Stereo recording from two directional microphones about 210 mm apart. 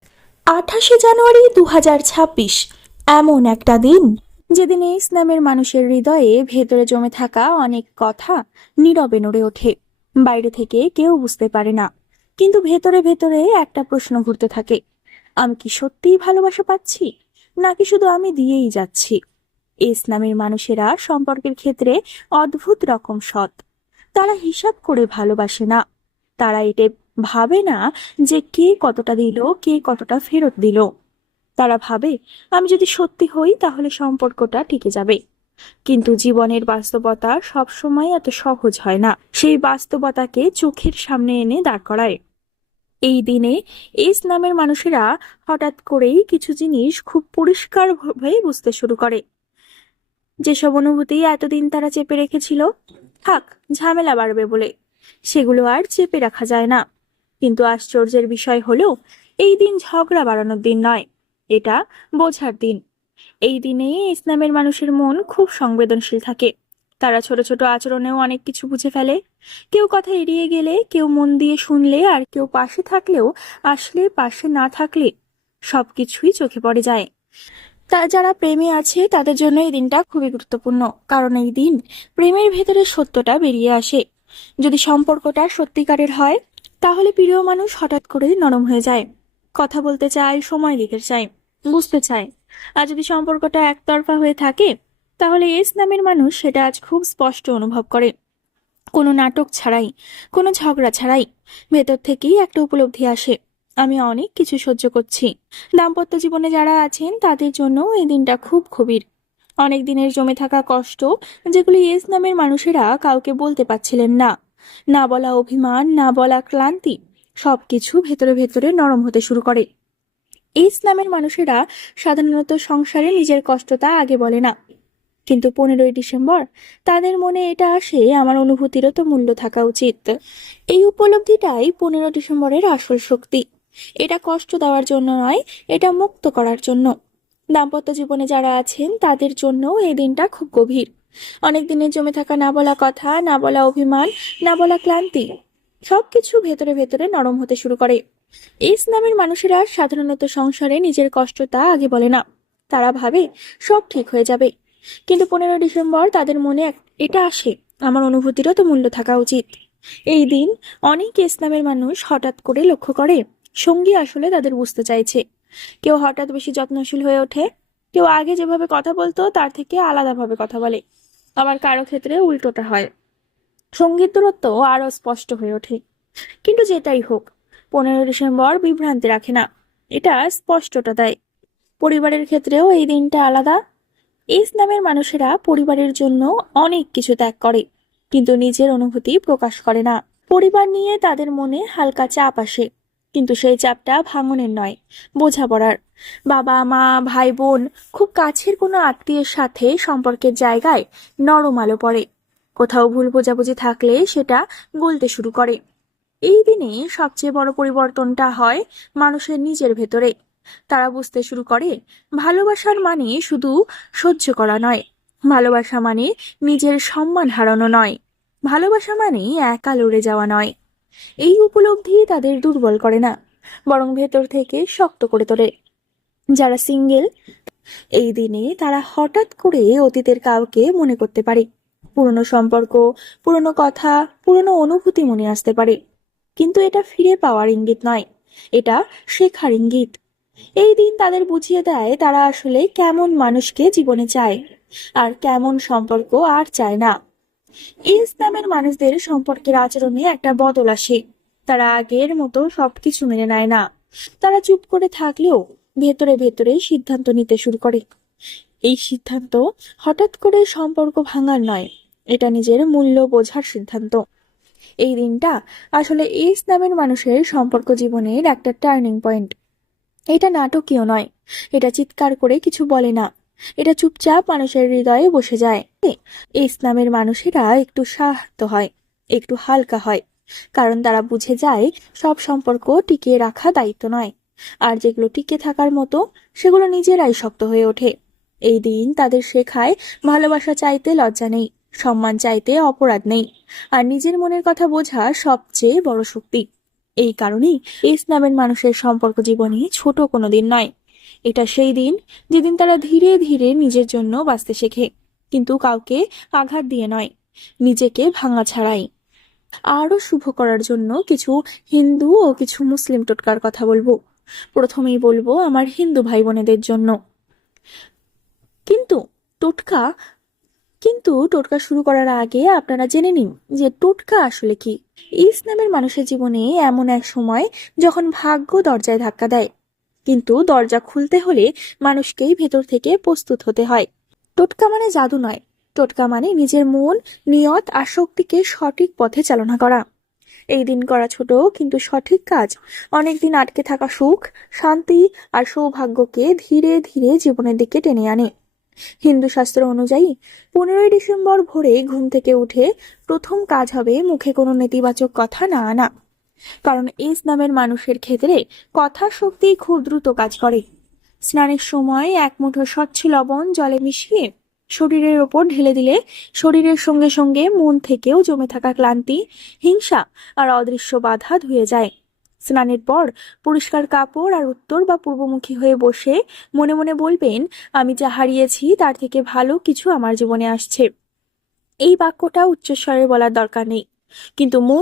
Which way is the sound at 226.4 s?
20° left (ahead or behind).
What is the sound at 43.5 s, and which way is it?
A woman's voice, 30° left (ahead or behind).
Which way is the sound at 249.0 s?
15° left (ahead or behind).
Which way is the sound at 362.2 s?
20° left (ahead or behind).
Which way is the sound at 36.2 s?
25° left (ahead or behind).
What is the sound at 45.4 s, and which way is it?
Speech, 20° left (ahead or behind).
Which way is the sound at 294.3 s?
20° left (ahead or behind).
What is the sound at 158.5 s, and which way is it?
A woman's voice, 25° left (ahead or behind).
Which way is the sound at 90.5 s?
30° left (ahead or behind).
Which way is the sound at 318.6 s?
25° left (ahead or behind).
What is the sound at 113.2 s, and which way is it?
Speech, 25° left (ahead or behind).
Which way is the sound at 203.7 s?
20° left (ahead or behind).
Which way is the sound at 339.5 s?
15° left (ahead or behind).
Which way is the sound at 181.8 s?
25° left (ahead or behind).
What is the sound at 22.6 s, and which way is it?
A woman's voice, 25° left (ahead or behind).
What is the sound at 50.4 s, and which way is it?
Speech, 20° left (ahead or behind).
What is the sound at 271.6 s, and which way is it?
A woman's voice, 20° left (ahead or behind).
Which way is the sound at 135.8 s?
25° left (ahead or behind).